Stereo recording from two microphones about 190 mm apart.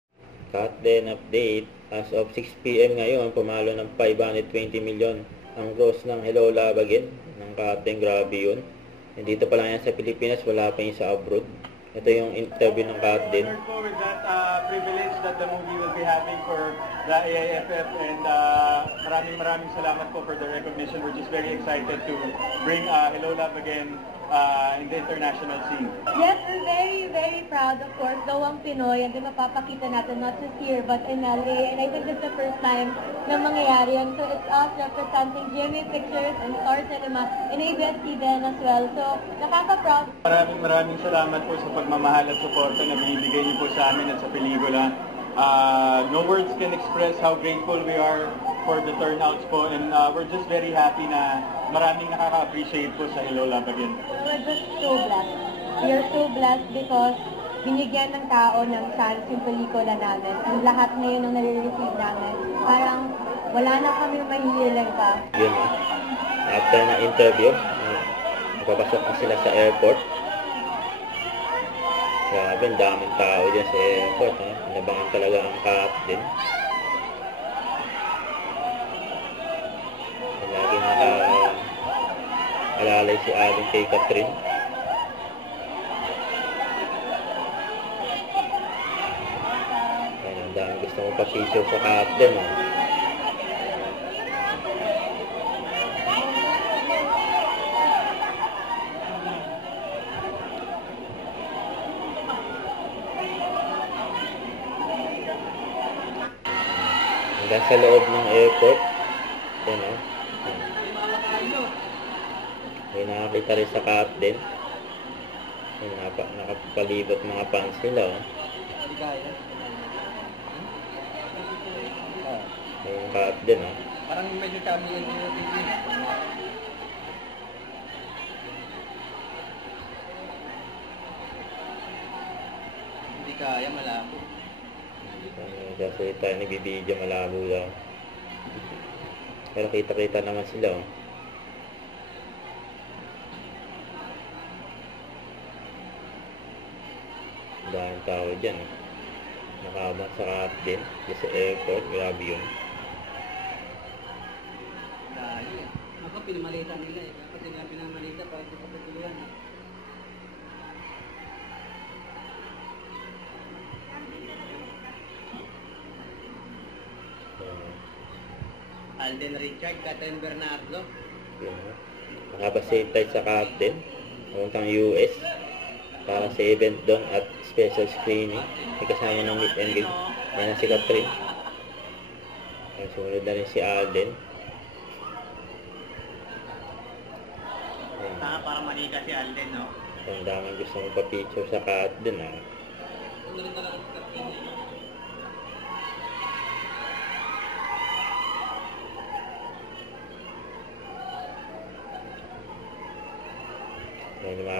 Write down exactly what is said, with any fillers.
Cut then update. As of six p m ngayon, pumalo ng five hundred twenty million ang gross ng Hello Love Again ng cutting. Grabe yun. And dito pa lang yan sa Pilipinas, wala pa yung sa abroad. Ito yung interview ng Cut din. With that uh, privilege that the movie will be having for the A I F F, and uh, maraming maraming salamat po for the recognition. We're just very excited to bring uh, Hello Love Again uh, in the international scene. Yes, we're very, very proud, of course, Gawang Pinoy, and mapapakita natin not just here but in L A, and I think it's the first time na mangyayari yan. So it's us representing G M A Pictures and Star Cinema and A B S T V as well. So nakaka-proud. Maraming maraming salamat po sa pagmamahal at suporta na binibigay niyo po sa amin at sa pelikula. Uh, no words can express how grateful we are for the turnouts po, and uh, we're just very happy na maraming nakaka-appreciate po sa Hello Love Again. We're just so blessed. We are so blessed because binigyan ng tao ng chance yung pelikula namin. Ang lahat ngayon ang nare-receive namin. Parang wala na kami mahihiling pa. Yun. After na interview, napapasok na sila sa airport. Grabe, ang daming tao dyan sa airport. Eh. Pinabangan talaga ang Cut din. Lagi naka-alalay si Alin kay Catherine. Ayan, ang daming gusto mong pa-picture sa Cut din. Eh. Hanggang sa loob ng airport. Yan o. May nakakita rin sa Cut din. Yan, nakapalibot mga fans nila o. Yung Cut din o. Parang medyo kami yan din. Hindi kaya, malabo. Kasi tayo nagbibidyo, malabo lang. Pero kita-kita naman sila. Oh. Dahil tao dyan. Oh. Nakabang sa Cut din. Sa airport, grabe yun. Dahil. Ako, pinamalita nila eh. Kapag nila pinamalita, para ito patutuluan eh. Alden Richard, Catherine Bernardo. Yeah. Nakabasave tayo sa Cut din. Puntang U S. Para sa event doon at special screening. May kasama ng meet and greet. Yan na si Catherine. Sumunod na rin si Alden. Ah, para manika si Alden, no? Ang daming gusto mong pa-picture sa Cut din, ah. Yung mga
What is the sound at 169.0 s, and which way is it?
A man's voice, 25° right (ahead or behind).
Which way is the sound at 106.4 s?
25° right (ahead or behind).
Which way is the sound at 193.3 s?
25° right (ahead or behind).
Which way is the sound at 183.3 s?
30° right (ahead or behind).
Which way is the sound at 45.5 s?
25° right (ahead or behind).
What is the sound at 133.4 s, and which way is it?
A man's voice, 25° right (ahead or behind).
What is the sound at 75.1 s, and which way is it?
Speech, 30° right (ahead or behind).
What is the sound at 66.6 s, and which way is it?
A man's voice, 30° right (ahead or behind).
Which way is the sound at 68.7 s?
25° right (ahead or behind).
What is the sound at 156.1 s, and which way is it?
Speech, 25° right (ahead or behind).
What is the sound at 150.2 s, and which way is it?
Speech, 30° right (ahead or behind).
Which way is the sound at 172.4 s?
30° right (ahead or behind).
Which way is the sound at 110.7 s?
25° right (ahead or behind).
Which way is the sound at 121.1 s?
25° right (ahead or behind).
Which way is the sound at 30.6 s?
25° right (ahead or behind).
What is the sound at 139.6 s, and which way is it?
Speech, 30° right (ahead or behind).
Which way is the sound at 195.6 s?
25° right (ahead or behind).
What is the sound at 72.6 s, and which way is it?
Speech, 30° right (ahead or behind).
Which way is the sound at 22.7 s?
25° right (ahead or behind).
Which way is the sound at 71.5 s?
25° right (ahead or behind).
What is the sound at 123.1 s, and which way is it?
A man's voice, 30° right (ahead or behind).